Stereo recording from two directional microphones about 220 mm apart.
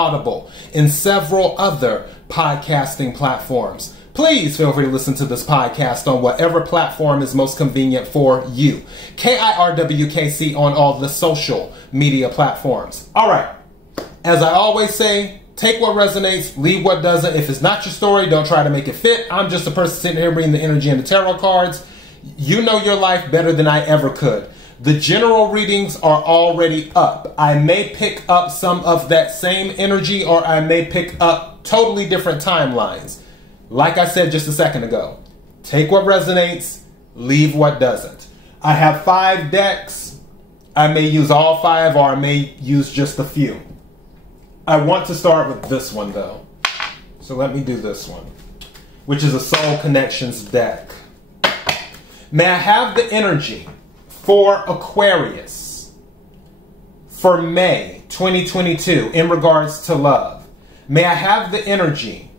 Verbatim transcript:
Audible, and several other podcasting platforms. Please feel free to listen to this podcast on whatever platform is most convenient for you. K I R W K C on all the social media platforms. All right. As I always say, take what resonates, leave what doesn't. If it's not your story, don't try to make it fit. I'm just a person sitting here reading the energy and the tarot cards. You know your life better than I ever could. The general readings are already up. I may pick up some of that same energy, or I may pick up totally different timelines. Like I said just a second ago, take what resonates, leave what doesn't. I have five decks. I may use all five, or I may use just a few. I want to start with this one though. So let me do this one, which is a Soul Connections deck. May I have the energy for Aquarius for May twenty twenty-two in regards to love? May I have the energy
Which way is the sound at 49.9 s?
20° left (ahead or behind).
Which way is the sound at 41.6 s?
20° left (ahead or behind).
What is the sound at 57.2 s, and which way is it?
Speech, 15° left (ahead or behind).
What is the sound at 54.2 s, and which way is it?
Speech, 10° left (ahead or behind).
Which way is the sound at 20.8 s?
20° left (ahead or behind).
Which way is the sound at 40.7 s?
20° left (ahead or behind).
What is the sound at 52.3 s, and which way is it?
Speech, 20° left (ahead or behind).